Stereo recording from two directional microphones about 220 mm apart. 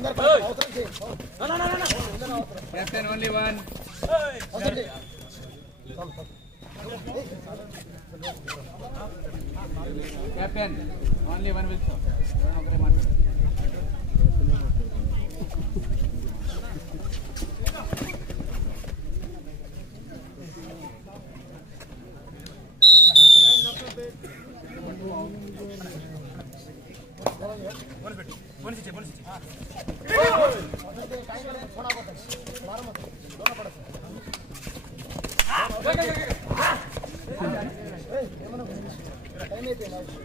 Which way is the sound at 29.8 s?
10° right (ahead or behind).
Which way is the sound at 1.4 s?
20° right (ahead or behind).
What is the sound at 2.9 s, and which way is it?
Speech, 45° left (ahead or behind).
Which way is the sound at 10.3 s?
25° left (ahead or behind).